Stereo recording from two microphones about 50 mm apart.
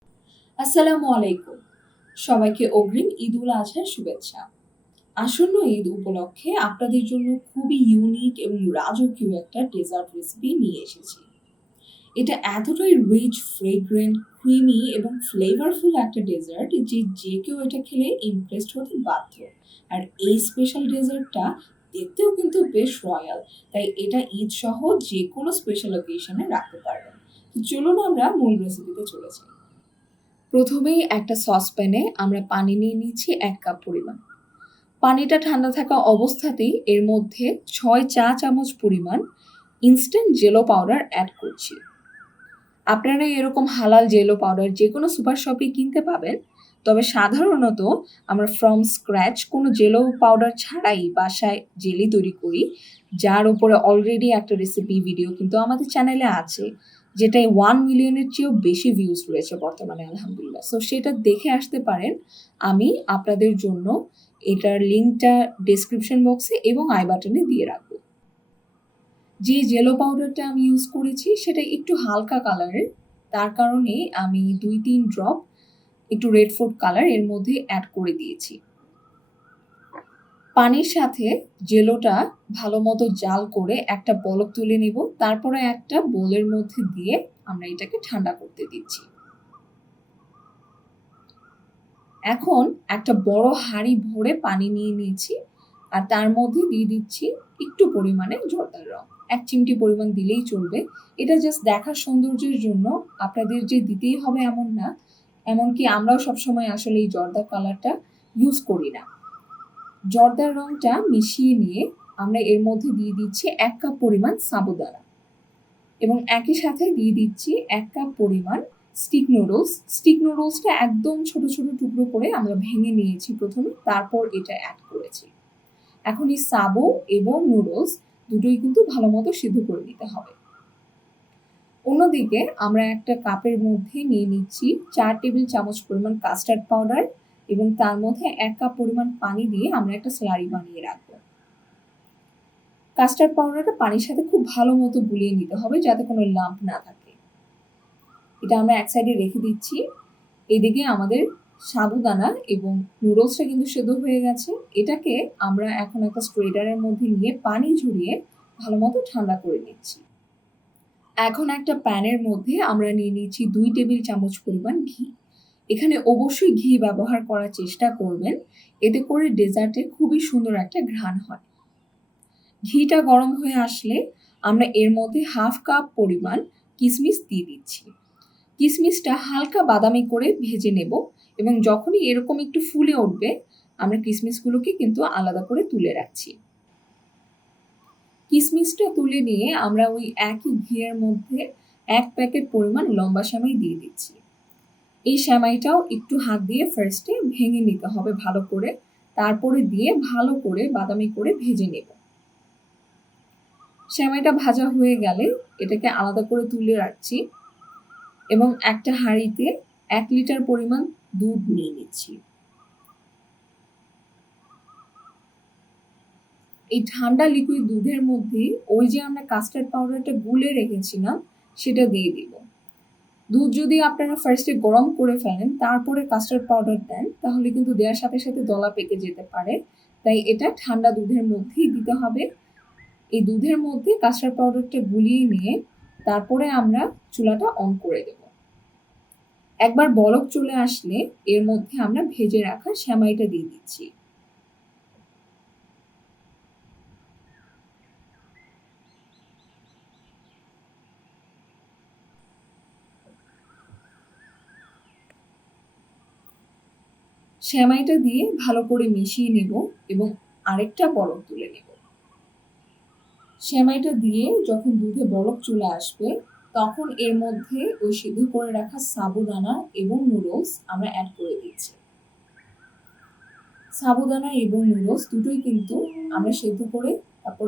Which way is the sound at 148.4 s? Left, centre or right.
Centre.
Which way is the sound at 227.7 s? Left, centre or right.
Centre.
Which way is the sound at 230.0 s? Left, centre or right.
Centre.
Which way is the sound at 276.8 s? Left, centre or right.
Centre.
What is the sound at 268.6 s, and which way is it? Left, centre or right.
Speech, centre.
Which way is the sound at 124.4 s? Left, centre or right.
Centre.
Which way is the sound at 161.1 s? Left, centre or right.
Centre.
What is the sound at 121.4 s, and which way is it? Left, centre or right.
A woman's voice, centre.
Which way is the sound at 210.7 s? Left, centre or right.
Centre.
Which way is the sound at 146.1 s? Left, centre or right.
Centre.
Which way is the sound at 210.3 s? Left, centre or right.
Centre.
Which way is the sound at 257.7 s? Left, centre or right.
Centre.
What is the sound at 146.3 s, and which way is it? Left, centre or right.
Speech, centre.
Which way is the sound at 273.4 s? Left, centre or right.
Centre.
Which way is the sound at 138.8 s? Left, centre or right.
Left.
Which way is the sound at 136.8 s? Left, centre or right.
Centre.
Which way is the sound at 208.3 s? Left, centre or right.
Centre.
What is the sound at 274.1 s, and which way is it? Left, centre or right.
Speech, centre.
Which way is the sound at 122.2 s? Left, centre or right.
Centre.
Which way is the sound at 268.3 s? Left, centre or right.
Centre.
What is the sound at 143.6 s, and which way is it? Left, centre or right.
Speech, centre.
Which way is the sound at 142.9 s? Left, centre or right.
Centre.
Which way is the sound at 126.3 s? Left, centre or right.
Centre.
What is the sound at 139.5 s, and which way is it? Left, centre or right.
Speech, centre.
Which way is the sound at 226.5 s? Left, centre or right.
Left.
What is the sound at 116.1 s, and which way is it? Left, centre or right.
A woman's voice, centre.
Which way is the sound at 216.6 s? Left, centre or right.
Centre.